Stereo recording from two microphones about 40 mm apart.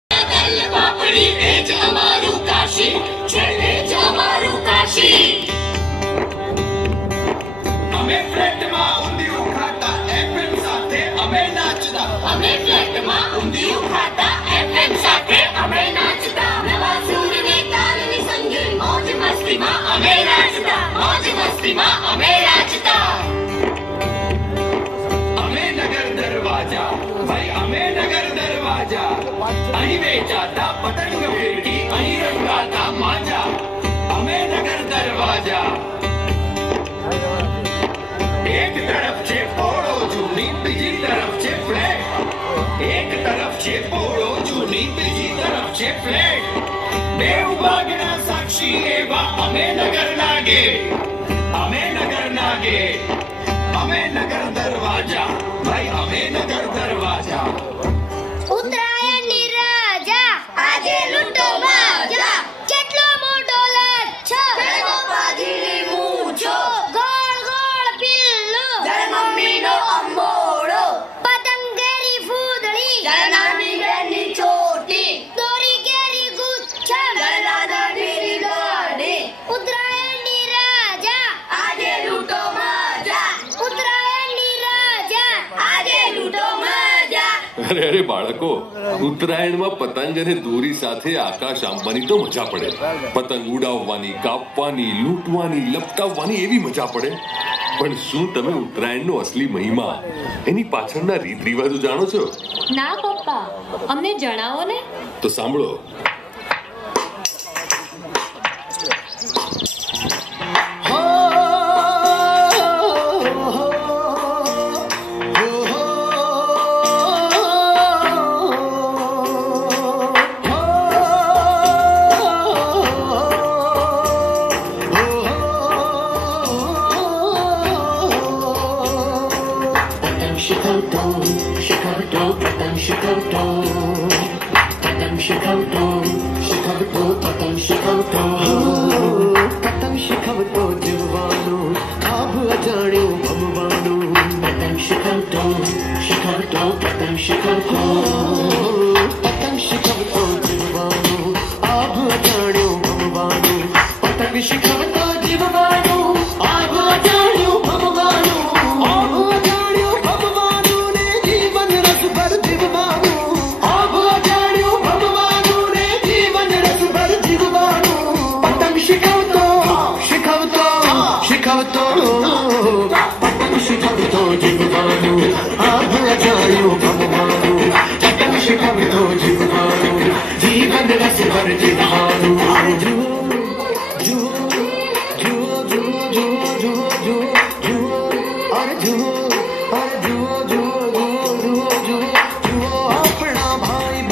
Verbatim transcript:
आणि वेचाता पतंग वेडी आणि रंगाचा माझा हमें नगर दरवाजा एक तरफ से पोड़ो चूनी बीजी तरफ से फ्लैट एक तरफ से पोड़ो चूनी बीजी तरफ से फ्लैट देव बागना साक्षी एवा हमें नगर नागे हमें नगर नागे हमें नगर दरवाजा भाई हमें नगर दरवाजा अरे अरे बाळको ઉત્તરાયણમાં પતંગ અને દોરી સાથે આકાશ આંબવાની તો મજા પડે. પતંગ ઉડાવવાની, કાપવાની, લૂંટવાની, લપટાવવાની એવી મજા પડે. પણ શું તમે ઉત્તરાયણનો અસલી મહિમા, એની પાછળના રીત રિવાજો જાણો છો? ના પપ્પા, અમને જણાવો ને. તો સાંભળો.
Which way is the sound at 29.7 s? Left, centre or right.
Right.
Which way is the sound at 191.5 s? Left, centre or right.
Right.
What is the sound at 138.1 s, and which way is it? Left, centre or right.
Music, right.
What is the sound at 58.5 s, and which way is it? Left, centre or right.
Child singing, centre.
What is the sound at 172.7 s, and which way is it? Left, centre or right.
Music, right.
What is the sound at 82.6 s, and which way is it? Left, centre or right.
Crowd, right.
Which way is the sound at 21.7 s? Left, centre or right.
Right.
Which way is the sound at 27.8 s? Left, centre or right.
Right.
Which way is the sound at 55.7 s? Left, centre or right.
Right.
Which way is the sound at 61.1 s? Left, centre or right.
Centre.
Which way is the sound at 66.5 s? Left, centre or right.
Centre.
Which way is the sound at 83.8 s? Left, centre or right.
Right.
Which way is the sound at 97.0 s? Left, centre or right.
Centre.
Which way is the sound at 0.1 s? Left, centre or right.
Centre.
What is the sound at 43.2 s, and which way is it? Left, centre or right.
Music, right.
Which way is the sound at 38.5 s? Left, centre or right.
Right.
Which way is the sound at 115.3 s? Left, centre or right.
Right.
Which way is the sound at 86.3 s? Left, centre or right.
Right.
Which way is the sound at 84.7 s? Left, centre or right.
Right.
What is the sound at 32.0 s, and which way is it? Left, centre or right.
Music, right.